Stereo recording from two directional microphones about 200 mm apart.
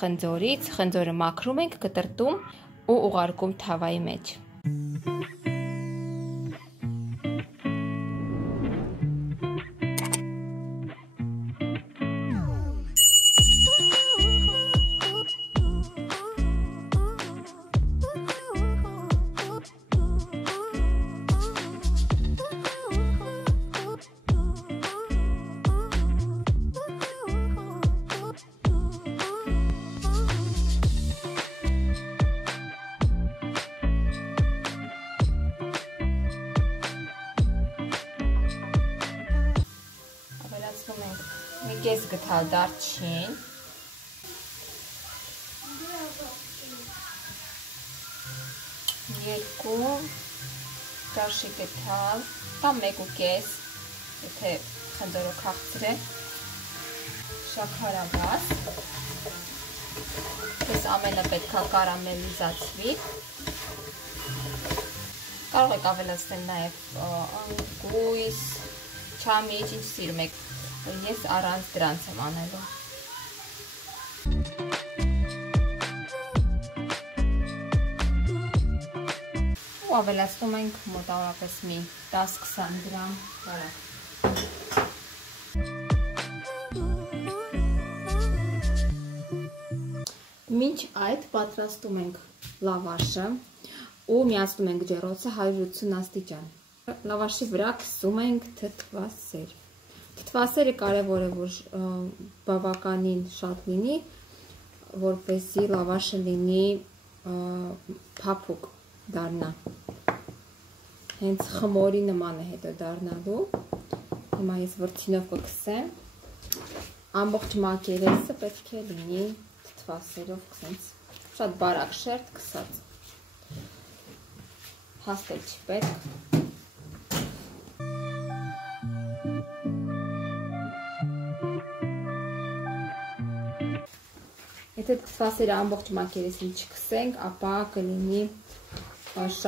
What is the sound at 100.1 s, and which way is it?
Speech, 20° right (ahead or behind).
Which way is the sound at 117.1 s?
20° right (ahead or behind).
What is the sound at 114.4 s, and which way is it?
Speech, 20° right (ahead or behind).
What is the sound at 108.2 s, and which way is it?
Speech, 20° right (ahead or behind).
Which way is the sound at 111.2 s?
20° right (ahead or behind).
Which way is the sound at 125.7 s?
15° right (ahead or behind).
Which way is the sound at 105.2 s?
20° right (ahead or behind).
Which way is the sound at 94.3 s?
25° right (ahead or behind).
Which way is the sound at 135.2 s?
15° right (ahead or behind).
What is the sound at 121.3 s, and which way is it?
Speech, 20° right (ahead or behind).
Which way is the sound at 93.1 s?
20° right (ahead or behind).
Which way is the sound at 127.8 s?
Centre (ahead or behind).